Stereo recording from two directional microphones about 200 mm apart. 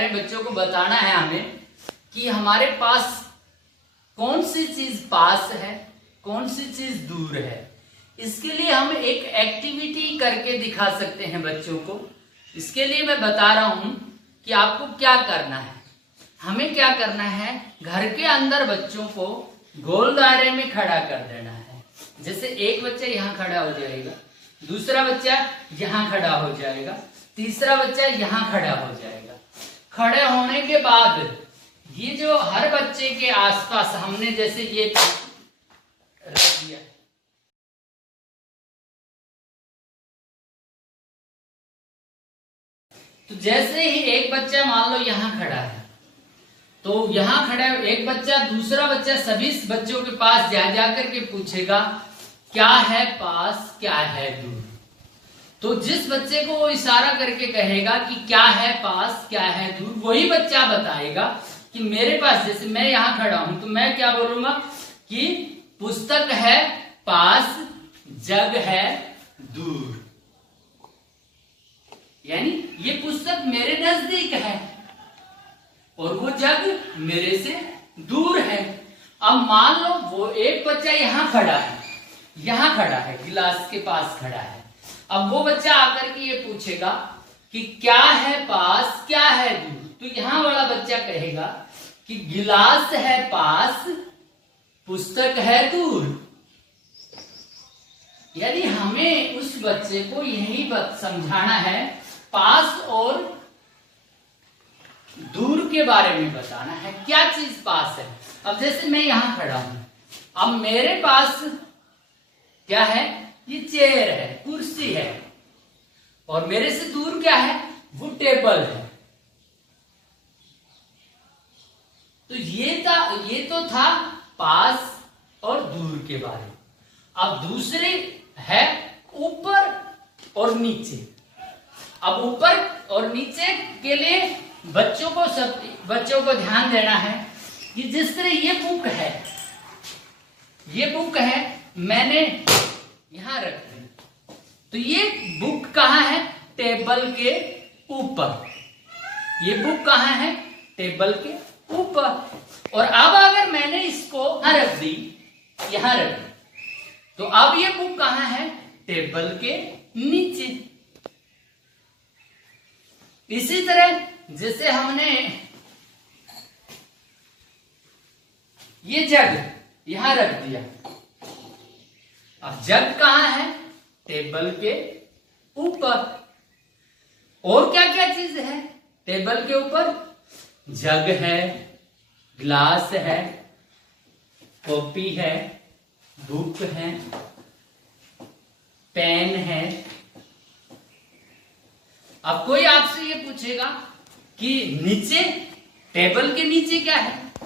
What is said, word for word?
बच्चों को बताना है हमें कि हमारे पास कौन सी चीज पास है, कौन सी चीज दूर है। इसके लिए हम एक एक्टिविटी करके दिखा सकते हैं बच्चों को। इसके लिए मैं बता रहा हूं कि आपको क्या करना है। हमें क्या करना है, घर के अंदर बच्चों को गोल दायरे में खड़ा कर देना है। जैसे एक बच्चा यहाँ खड़ा हो जाएगा, दूसरा बच्चा यहाँ खड़ा हो जाएगा, तीसरा बच्चा यहाँ खड़ा हो जाएगा। खड़े होने के बाद ये जो हर बच्चे के आसपास हमने जैसे ये रख दिया, तो जैसे ही एक बच्चा मान लो यहाँ खड़ा है, तो यहाँ खड़ा एक बच्चा, दूसरा बच्चा सभी बच्चों के पास जा जाकर के पूछेगा क्या है पास, क्या है दूर। तो जिस बच्चे को वो इशारा करके कहेगा कि क्या है पास, क्या है दूर, वही बच्चा बताएगा कि मेरे पास, जैसे मैं यहाँ खड़ा हूं तो मैं क्या बोलूंगा कि पुस्तक है पास, जग है दूर। यानी ये पुस्तक मेरे नजदीक है और वो जग मेरे से दूर है। अब मान लो वो एक बच्चा यहाँ खड़ा है, यहाँ खड़ा है, गिलास के पास खड़ा है। अब वो बच्चा आकर के ये पूछेगा कि क्या है पास, क्या है दूर। तो यहाँ वाला बच्चा कहेगा कि गिलास है पास, पुस्तक है दूर। यानी हमें उस बच्चे को यही बात समझाना है, पास और दूर के बारे में बताना है, क्या चीज पास है। अब जैसे मैं यहां खड़ा हूं, अब मेरे पास क्या है, ये चेयर है, कुर्सी है, और मेरे से दूर क्या है, वो टेबल है। तो ये था ये तो था पास और दूर के बारे में। अब दूसरे है ऊपर और नीचे। अब ऊपर और नीचे के लिए बच्चों को सब बच्चों को ध्यान देना है कि जिस तरह ये बुक है, ये बुक है, मैंने यहां रख दी, तो ये बुक कहाँ है, टेबल के ऊपर। ये बुक कहाँ है, टेबल के ऊपर। और अब अगर मैंने इसको यहां रख दी, यहां रख दी, तो अब ये बुक कहाँ है, टेबल के नीचे। इसी तरह जैसे हमने ये जग यहां रख दिया, अब जग कहाँ है, टेबल के ऊपर। और क्या क्या चीज है टेबल के ऊपर, जग है, ग्लास है, कॉपी है, बुक है, पेन है। अब कोई आपसे ये पूछेगा कि नीचे, टेबल के नीचे क्या है,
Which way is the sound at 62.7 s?
Centre (ahead or behind).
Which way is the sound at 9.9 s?
10° left (ahead or behind).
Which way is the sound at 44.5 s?
Centre (ahead or behind).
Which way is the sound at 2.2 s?
15° left (ahead or behind).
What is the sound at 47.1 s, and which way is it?
A woman's voice, centre (ahead or behind).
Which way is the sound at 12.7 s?
Centre (ahead or behind).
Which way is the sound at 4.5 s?
15° left (ahead or behind).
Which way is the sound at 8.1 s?
10° left (ahead or behind).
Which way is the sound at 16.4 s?
5° left (ahead or behind).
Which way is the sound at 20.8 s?
5° left (ahead or behind).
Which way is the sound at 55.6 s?
Centre (ahead or behind).